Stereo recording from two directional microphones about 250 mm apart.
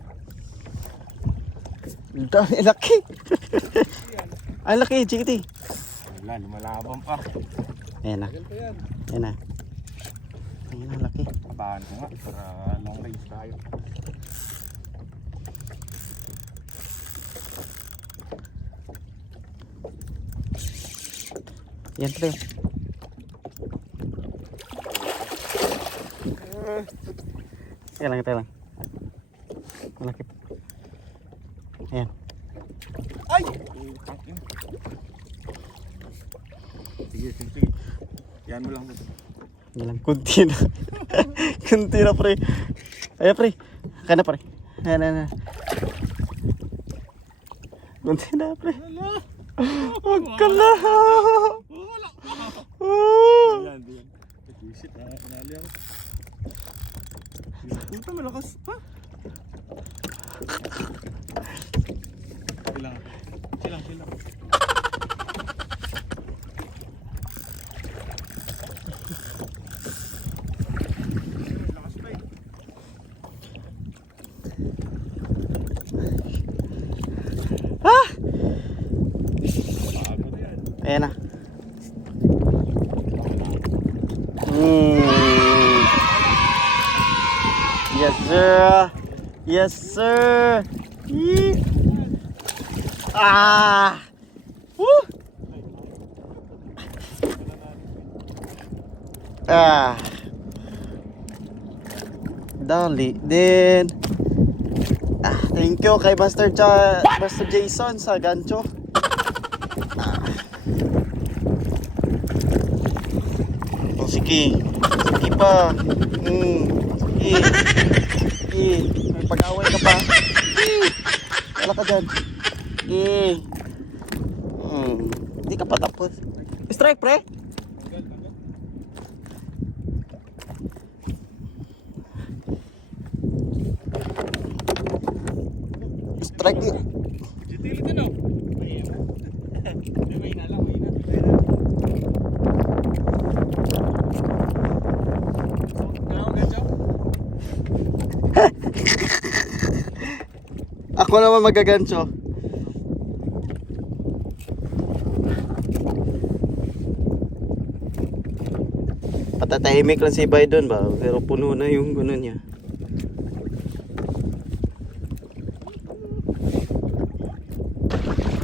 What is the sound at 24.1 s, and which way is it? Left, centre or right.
Boat, centre.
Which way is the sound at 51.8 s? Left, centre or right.
Right.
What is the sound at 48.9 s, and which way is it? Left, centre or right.
Speech, right.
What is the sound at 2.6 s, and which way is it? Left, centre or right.
Speech, centre.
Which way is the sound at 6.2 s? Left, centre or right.
Centre.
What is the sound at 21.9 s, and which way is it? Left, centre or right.
Speech, centre.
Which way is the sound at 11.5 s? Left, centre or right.
Centre.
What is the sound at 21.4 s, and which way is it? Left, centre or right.
Speech, centre.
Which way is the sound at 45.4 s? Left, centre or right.
Centre.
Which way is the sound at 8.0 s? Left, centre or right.
Centre.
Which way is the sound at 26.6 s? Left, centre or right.
Centre.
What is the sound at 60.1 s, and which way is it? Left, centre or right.
Boat, centre.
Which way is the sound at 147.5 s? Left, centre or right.
Centre.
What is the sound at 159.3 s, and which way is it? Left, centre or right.
Speech, centre.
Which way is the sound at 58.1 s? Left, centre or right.
Centre.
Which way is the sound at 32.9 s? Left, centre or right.
Centre.